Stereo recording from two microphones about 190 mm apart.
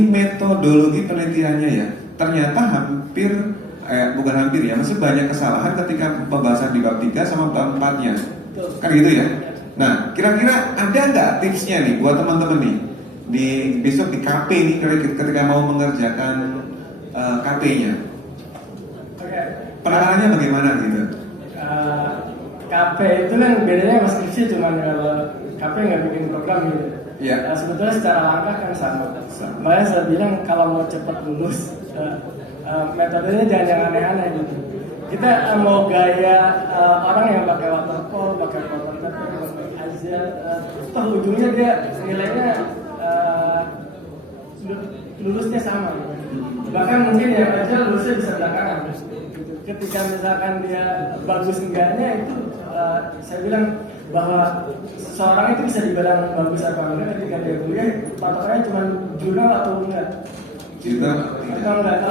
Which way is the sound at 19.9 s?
40° right (ahead or behind).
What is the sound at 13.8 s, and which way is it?
Speech, 40° right (ahead or behind).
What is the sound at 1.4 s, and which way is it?
A man's voice, 40° right (ahead or behind).